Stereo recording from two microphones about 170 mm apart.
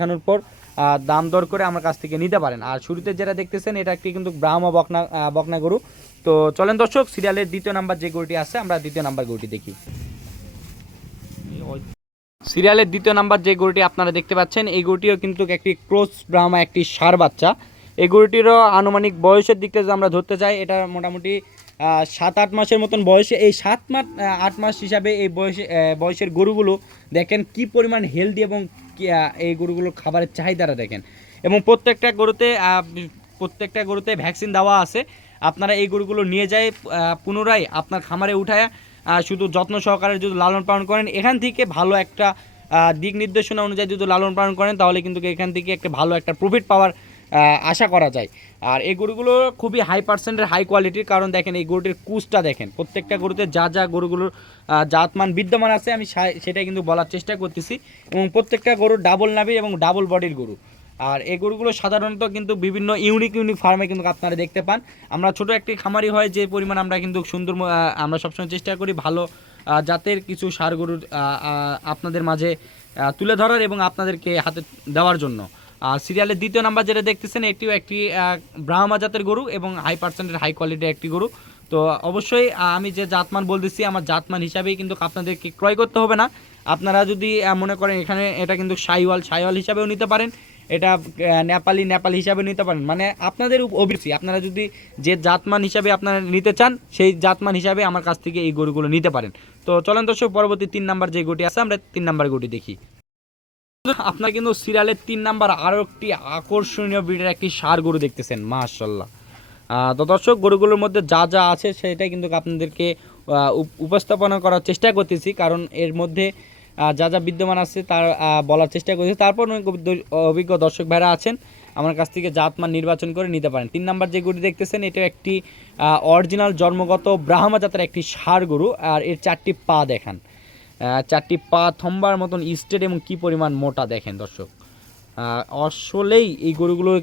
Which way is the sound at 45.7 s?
40° left (ahead or behind).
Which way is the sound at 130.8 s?
30° left (ahead or behind).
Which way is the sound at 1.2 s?
10° right (ahead or behind).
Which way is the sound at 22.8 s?
55° left (ahead or behind).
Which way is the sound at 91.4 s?
55° left (ahead or behind).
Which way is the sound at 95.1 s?
40° left (ahead or behind).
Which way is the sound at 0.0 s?
20° right (ahead or behind).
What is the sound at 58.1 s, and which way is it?
Speech, 65° left (ahead or behind).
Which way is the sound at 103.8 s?
30° left (ahead or behind).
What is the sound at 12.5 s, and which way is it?
Speech, 25° left (ahead or behind).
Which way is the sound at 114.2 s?
35° left (ahead or behind).